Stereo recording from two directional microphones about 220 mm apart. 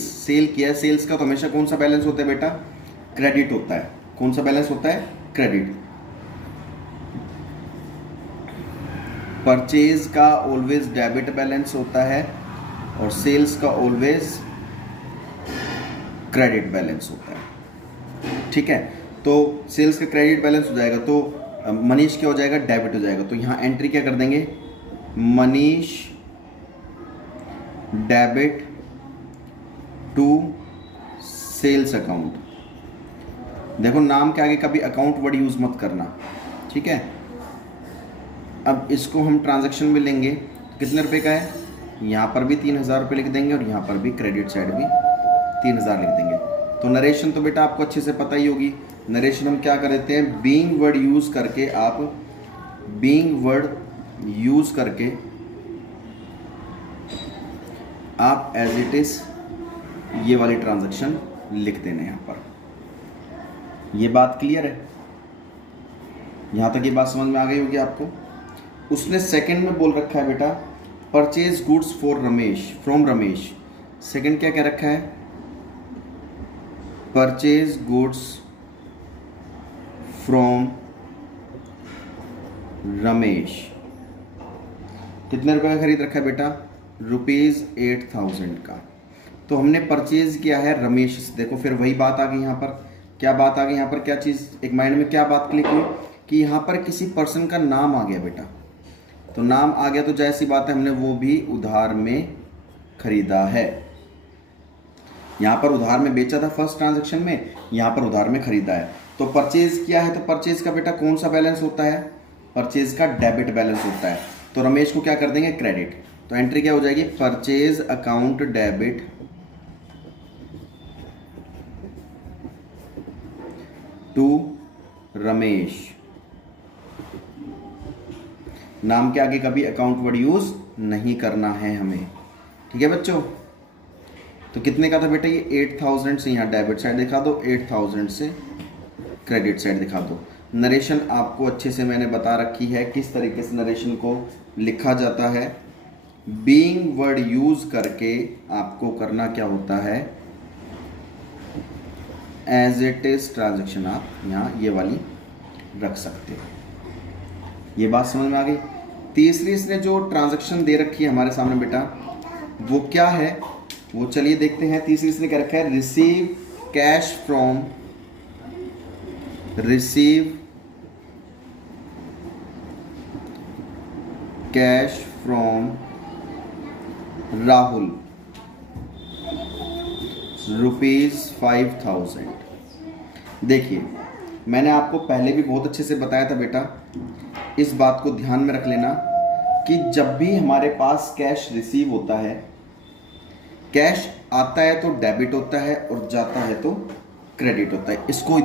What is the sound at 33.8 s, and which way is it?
A man's voice, 50° left (ahead or behind).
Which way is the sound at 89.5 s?
50° left (ahead or behind).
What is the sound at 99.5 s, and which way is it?
Speech, 50° left (ahead or behind).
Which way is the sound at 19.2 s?
45° left (ahead or behind).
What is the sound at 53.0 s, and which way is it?
Speech, 45° left (ahead or behind).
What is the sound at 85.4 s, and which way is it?
Speech, 40° left (ahead or behind).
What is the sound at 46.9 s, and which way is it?
Speech, 50° left (ahead or behind).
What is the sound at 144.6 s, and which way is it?
Speech, 40° left (ahead or behind).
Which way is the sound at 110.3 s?
45° left (ahead or behind).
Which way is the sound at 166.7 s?
45° left (ahead or behind).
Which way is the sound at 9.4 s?
50° left (ahead or behind).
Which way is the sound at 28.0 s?
50° left (ahead or behind).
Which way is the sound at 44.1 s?
50° left (ahead or behind).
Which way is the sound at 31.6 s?
50° left (ahead or behind).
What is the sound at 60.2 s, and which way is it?
Speech, 50° left (ahead or behind).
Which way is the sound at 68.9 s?
45° left (ahead or behind).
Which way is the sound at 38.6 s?
50° left (ahead or behind).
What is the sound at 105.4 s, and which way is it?
Speech, 45° left (ahead or behind).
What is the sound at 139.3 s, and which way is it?
Speech, 45° left (ahead or behind).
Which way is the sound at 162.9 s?
45° left (ahead or behind).